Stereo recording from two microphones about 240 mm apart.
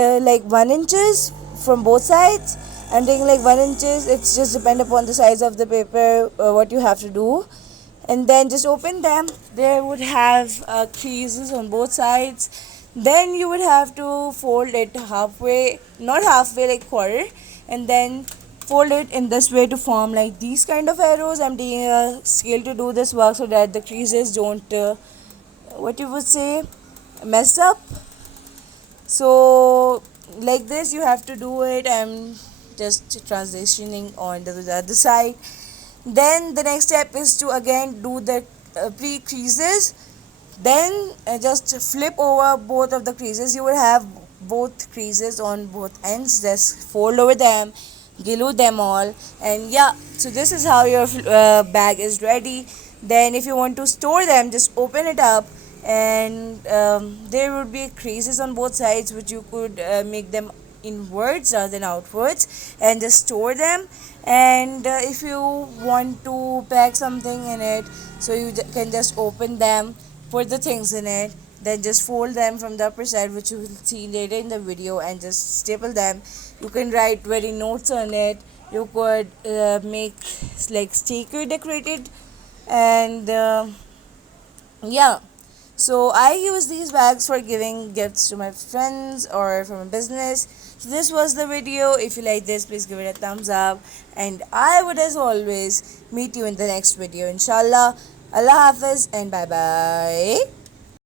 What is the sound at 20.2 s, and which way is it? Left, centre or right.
Speech, centre.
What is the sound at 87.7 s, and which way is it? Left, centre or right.
A woman's voice, centre.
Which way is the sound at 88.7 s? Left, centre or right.
Centre.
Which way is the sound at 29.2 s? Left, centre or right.
Centre.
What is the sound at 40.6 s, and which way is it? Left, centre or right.
A woman's voice, right.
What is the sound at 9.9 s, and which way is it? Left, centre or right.
Speech, centre.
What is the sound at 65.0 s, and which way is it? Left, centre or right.
A woman's voice, centre.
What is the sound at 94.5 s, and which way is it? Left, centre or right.
A woman's voice, centre.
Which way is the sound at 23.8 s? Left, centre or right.
Right.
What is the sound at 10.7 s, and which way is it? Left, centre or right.
Speech, right.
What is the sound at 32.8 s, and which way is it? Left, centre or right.
A woman's voice, centre.